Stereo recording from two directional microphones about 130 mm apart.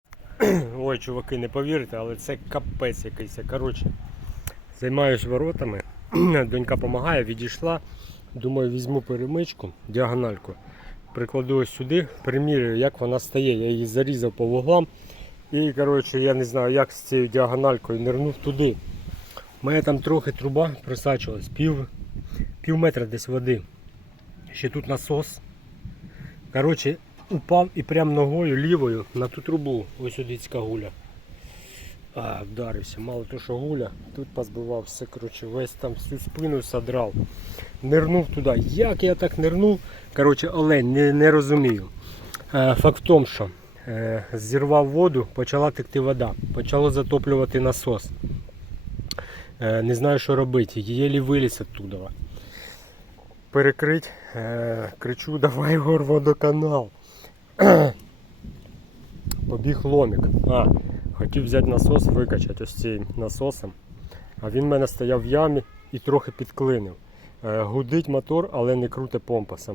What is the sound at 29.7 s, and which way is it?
Speech, 55° right (ahead or behind).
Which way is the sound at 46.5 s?
40° right (ahead or behind).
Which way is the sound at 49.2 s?
35° right (ahead or behind).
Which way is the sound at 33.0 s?
45° right (ahead or behind).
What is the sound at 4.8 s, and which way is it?
Speech, 30° right (ahead or behind).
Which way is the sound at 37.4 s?
25° right (ahead or behind).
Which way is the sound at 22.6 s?
25° right (ahead or behind).